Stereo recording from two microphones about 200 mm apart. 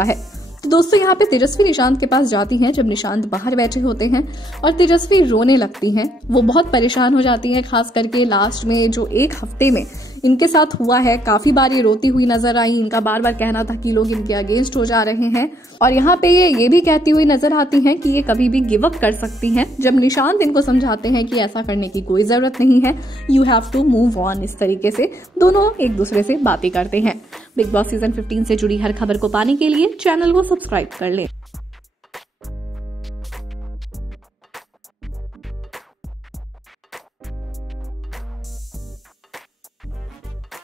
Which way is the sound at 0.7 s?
20° left (ahead or behind).